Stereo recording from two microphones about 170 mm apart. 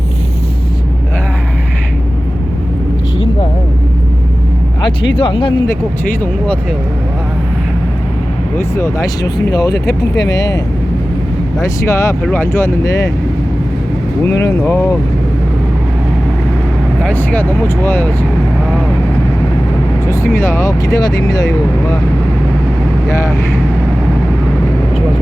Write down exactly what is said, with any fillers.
아, 죽인다. 아, 제주도 안 갔는데 꼭 제주도 온 것 같아요. 아, 멋있어요. 날씨 좋습니다. 어제 태풍 때문에 날씨가 별로 안 좋았는데 오늘은 어 날씨가 너무 좋아요 지금. 아, 좋습니다. 아, 기대가 됩니다 이거. 와, 야, 좋아 좋아.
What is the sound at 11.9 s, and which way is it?
Speech, 15° left (ahead or behind).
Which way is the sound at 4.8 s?
30° left (ahead or behind).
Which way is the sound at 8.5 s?
15° left (ahead or behind).